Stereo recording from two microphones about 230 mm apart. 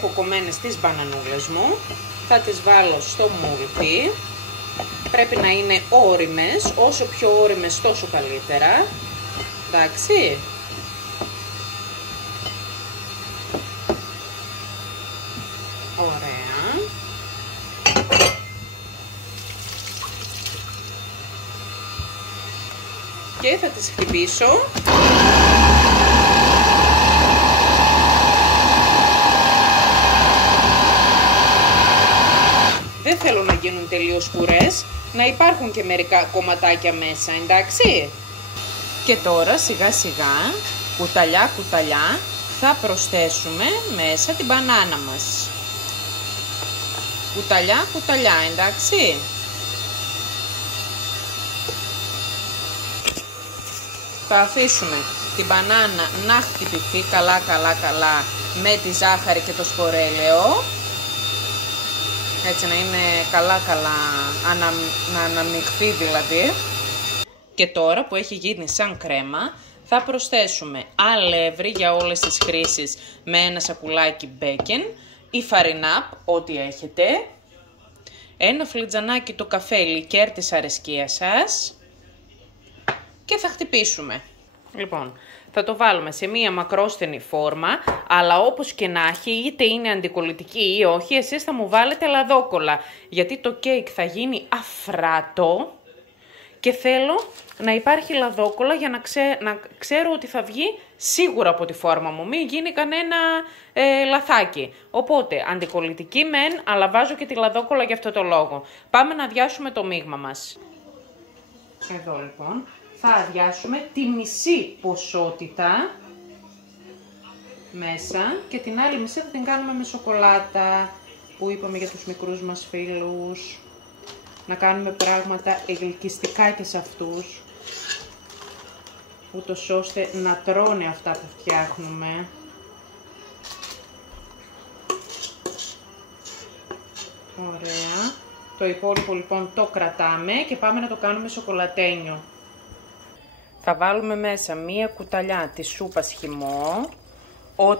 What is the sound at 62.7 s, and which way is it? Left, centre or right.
Speech, centre.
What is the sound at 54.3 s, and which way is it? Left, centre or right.
Speech, right.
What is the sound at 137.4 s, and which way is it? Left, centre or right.
Speech, right.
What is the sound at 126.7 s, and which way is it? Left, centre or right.
Speech, right.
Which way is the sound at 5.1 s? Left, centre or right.
Right.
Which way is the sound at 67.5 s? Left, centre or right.
Right.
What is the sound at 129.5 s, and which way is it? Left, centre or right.
Speech, right.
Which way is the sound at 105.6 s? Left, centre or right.
Centre.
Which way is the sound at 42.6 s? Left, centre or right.
Right.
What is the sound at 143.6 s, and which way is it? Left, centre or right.
A woman's voice, centre.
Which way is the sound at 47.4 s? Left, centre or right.
Right.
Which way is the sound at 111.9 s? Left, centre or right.
Right.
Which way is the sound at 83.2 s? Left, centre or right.
Right.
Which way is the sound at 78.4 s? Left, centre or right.
Right.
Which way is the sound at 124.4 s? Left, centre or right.
Right.